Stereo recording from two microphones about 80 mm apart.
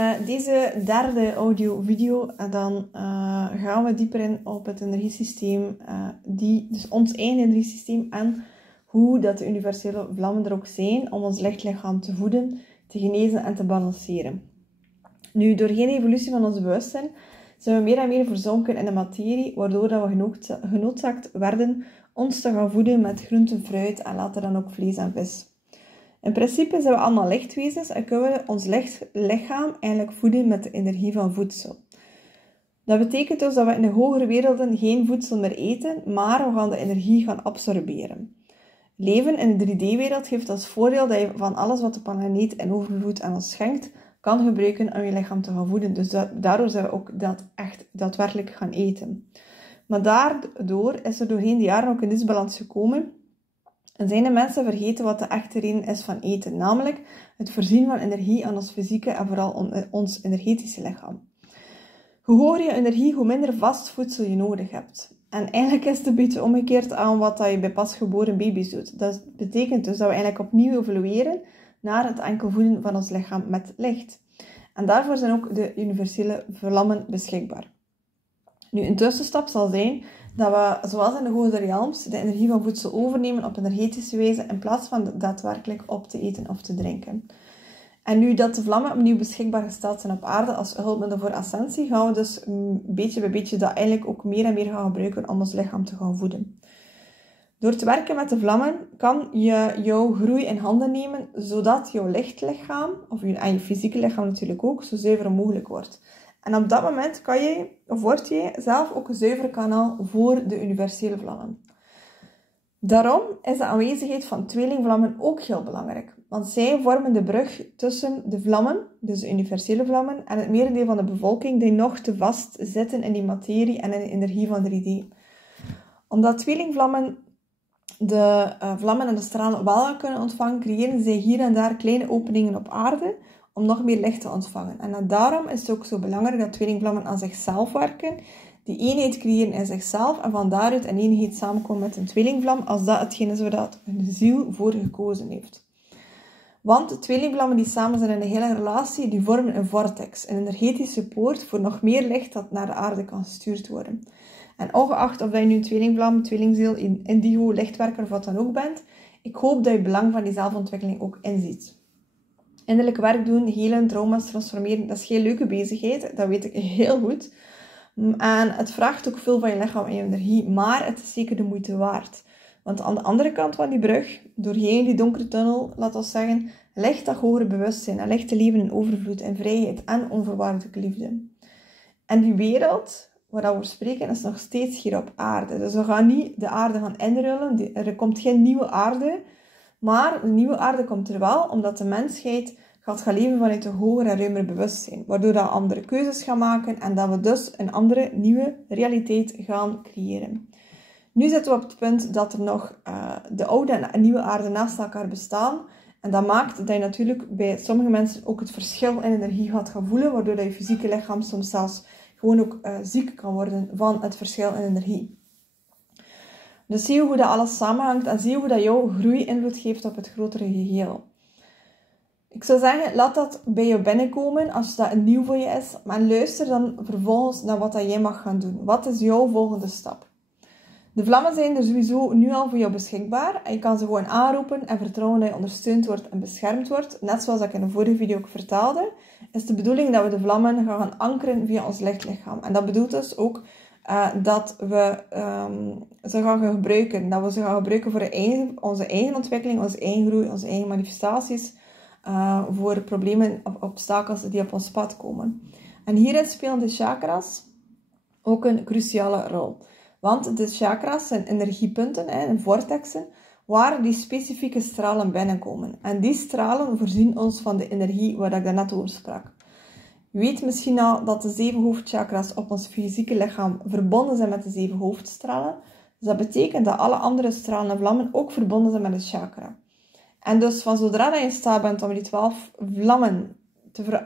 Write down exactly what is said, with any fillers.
Uh, deze derde audio-video, uh, dan uh, gaan we dieper in op het energiesysteem, uh, die, dus ons eigen energiesysteem en hoe dat de universele vlammen er ook zijn om ons lichtlichaam te voeden, te genezen en te balanceren. Nu, door geen evolutie van onze bewustzijn zijn we meer en meer verzonken in de materie, waardoor dat we genoodzaakt werden ons te gaan voeden met groenten, fruit en later dan ook vlees en vis. In principe zijn we allemaal lichtwezens en kunnen we ons licht, lichaam eigenlijk voeden met de energie van voedsel. Dat betekent dus dat we in de hogere werelden geen voedsel meer eten, maar we gaan de energie gaan absorberen. Leven in de drie D-wereld geeft als voordeel dat je van alles wat de planeet in overvloed aan ons schenkt, kan gebruiken om je lichaam te gaan voeden. Dus dat, daardoor zijn we ook dat echt daadwerkelijk gaan eten. Maar daardoor is er doorheen de jaren ook een disbalans gekomen. En zijn de mensen vergeten wat de echte reden is van eten. Namelijk het voorzien van energie aan ons fysieke en vooral on, ons energetische lichaam. Hoe hoger je energie, hoe minder vast voedsel je nodig hebt. En eigenlijk is het een beetje omgekeerd aan wat je bij pasgeboren baby's doet. Dat betekent dus dat we eigenlijk opnieuw evolueren naar het enkel voeden van ons lichaam met licht. En daarvoor zijn ook de universele vlammen beschikbaar. Nu, een tussenstap zal zijn dat we, zoals in de hogere realms, de energie van voedsel overnemen op energetische wijze in plaats van daadwerkelijk op te eten of te drinken. En nu dat de vlammen opnieuw beschikbaar gesteld zijn op aarde als hulpmiddel voor ascensie, gaan we dus beetje bij beetje dat eigenlijk ook meer en meer gaan gebruiken om ons lichaam te gaan voeden. Door te werken met de vlammen kan je jouw groei in handen nemen, zodat jouw lichtlichaam, of je, en je fysieke lichaam natuurlijk ook, zo zuiver mogelijk wordt. En op dat moment kan je, of word je zelf ook een zuiver kanaal voor de universele vlammen. Daarom is de aanwezigheid van tweelingvlammen ook heel belangrijk. Want zij vormen de brug tussen de vlammen, dus de universele vlammen, en het merendeel van de bevolking die nog te vast zitten in die materie en in de energie van drie D. Omdat tweelingvlammen de uh, vlammen en de stralen wel kunnen ontvangen, creëren zij hier en daar kleine openingen op aarde om nog meer licht te ontvangen. En daarom is het ook zo belangrijk dat tweelingvlammen aan zichzelf werken, die eenheid creëren in zichzelf en van daaruit in eenheid samenkomen met een tweelingvlam, als dat hetgeen is waar dat hun ziel voor gekozen heeft. Want de tweelingvlammen die samen zijn in een hele relatie, die vormen een vortex, een energetische poort voor nog meer licht dat naar de aarde kan gestuurd worden. En ongeacht of je nu een tweelingvlam, tweelingziel, indigo, lichtwerker of wat dan ook bent, ik hoop dat je het belang van die zelfontwikkeling ook inziet. Innerlijk werk doen, helen, trauma's transformeren, dat is geen leuke bezigheid, dat weet ik heel goed. En het vraagt ook veel van je lichaam en je energie, maar het is zeker de moeite waard. Want aan de andere kant van die brug, doorheen die donkere tunnel, laat ons zeggen, ligt dat hogere bewustzijn en ligt te leven in overvloed en vrijheid en onvoorwaardelijke liefde. En die wereld waar we spreken is nog steeds hier op aarde. Dus we gaan niet de aarde gaan inrullen, er komt geen nieuwe aarde, maar de nieuwe aarde komt er wel, omdat de mensheid gaat gaan leven vanuit een hoger en ruimer bewustzijn. Waardoor we andere keuzes gaan maken en dat we dus een andere, nieuwe realiteit gaan creëren. Nu zitten we op het punt dat er nog uh, de oude en nieuwe aarde naast elkaar bestaan. En dat maakt dat je natuurlijk bij sommige mensen ook het verschil in energie gaat gaan voelen. Waardoor dat je fysieke lichaam soms zelfs gewoon ook uh, ziek kan worden van het verschil in energie. Dus zie je hoe dat alles samenhangt en zie je hoe dat jouw groei invloed geeft op het grotere geheel. Ik zou zeggen, laat dat bij je binnenkomen als dat nieuw voor je is. Maar luister dan vervolgens naar wat dat jij mag gaan doen. Wat is jouw volgende stap? De vlammen zijn er sowieso nu al voor jou beschikbaar. En je kan ze gewoon aanroepen en vertrouwen dat je ondersteund wordt en beschermd wordt. Net zoals ik in de vorige video ook vertelde, is de bedoeling dat we de vlammen gaan, gaan ankeren via ons lichtlichaam. En dat bedoelt dus ook uh, dat we um, ze gaan gebruiken. Dat we ze gaan gebruiken voor de eigen, onze eigen ontwikkeling, onze eigen groei, onze eigen manifestaties. Uh, voor problemen of obstakels die op ons pad komen. En hierin spelen de chakras ook een cruciale rol. Want de chakras zijn energiepunten, hè, vortexen, waar die specifieke stralen binnenkomen. En die stralen voorzien ons van de energie waar ik daarnet over sprak. Je weet misschien al dat de zeven hoofdchakras op ons fysieke lichaam verbonden zijn met de zeven hoofdstralen. Dus dat betekent dat alle andere stralen en vlammen ook verbonden zijn met het chakra. En dus van zodra je in staat bent om die twaalf vlammen te verankeren,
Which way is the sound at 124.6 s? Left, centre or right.
Right.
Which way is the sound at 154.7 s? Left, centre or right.
Centre.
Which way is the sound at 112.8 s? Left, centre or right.
Right.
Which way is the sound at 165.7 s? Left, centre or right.
Right.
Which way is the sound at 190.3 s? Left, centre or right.
Right.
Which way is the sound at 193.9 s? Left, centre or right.
Right.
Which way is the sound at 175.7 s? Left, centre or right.
Centre.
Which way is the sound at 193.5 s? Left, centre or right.
Centre.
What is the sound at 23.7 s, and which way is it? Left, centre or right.
Speech, right.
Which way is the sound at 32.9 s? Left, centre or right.
Right.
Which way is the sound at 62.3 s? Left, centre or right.
Centre.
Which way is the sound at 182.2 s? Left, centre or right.
Right.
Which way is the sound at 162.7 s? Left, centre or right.
Centre.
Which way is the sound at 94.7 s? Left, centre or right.
Right.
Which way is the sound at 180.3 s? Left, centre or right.
Centre.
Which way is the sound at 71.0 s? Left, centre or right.
Centre.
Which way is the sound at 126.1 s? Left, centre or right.
Right.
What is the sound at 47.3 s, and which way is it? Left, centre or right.
A woman's voice, centre.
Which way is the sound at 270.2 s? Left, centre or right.
Right.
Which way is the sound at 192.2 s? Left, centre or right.
Centre.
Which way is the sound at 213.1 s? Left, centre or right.
Right.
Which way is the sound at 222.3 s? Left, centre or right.
Right.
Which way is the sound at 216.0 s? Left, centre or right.
Right.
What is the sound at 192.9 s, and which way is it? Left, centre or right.
Speech, right.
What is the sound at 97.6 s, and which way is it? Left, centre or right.
Speech, right.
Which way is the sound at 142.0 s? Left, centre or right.
Right.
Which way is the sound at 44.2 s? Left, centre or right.
Right.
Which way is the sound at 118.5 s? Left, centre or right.
Centre.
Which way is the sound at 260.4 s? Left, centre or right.
Right.